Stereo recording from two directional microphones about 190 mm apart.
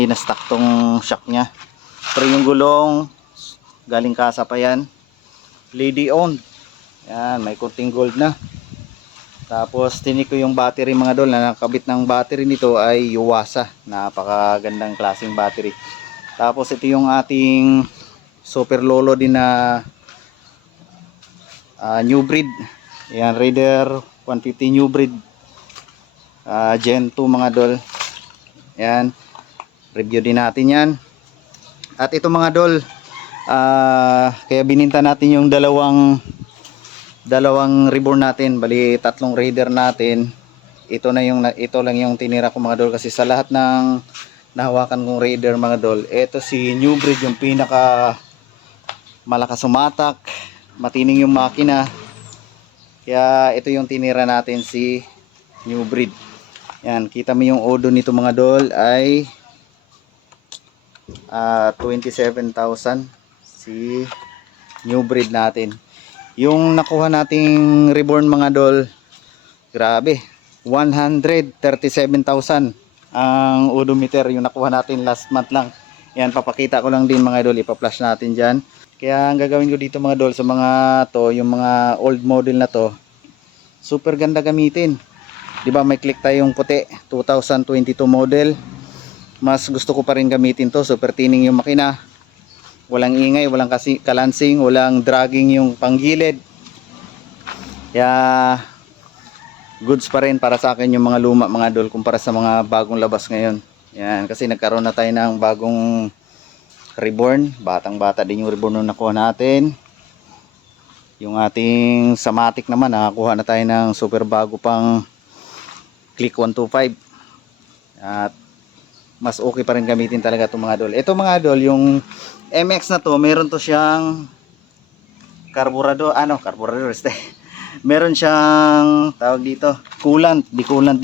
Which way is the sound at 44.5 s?
20° left (ahead or behind).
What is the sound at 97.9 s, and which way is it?
A man's voice, 20° left (ahead or behind).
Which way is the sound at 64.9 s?
15° left (ahead or behind).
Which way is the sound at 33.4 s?
15° left (ahead or behind).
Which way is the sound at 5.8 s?
15° left (ahead or behind).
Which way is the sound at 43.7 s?
20° left (ahead or behind).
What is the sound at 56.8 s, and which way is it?
Speech, 30° left (ahead or behind).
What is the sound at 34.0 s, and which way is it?
Speech, 25° left (ahead or behind).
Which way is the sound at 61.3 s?
5° left (ahead or behind).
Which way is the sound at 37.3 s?
10° left (ahead or behind).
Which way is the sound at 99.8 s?
25° left (ahead or behind).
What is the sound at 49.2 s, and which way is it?
A man's voice, 35° left (ahead or behind).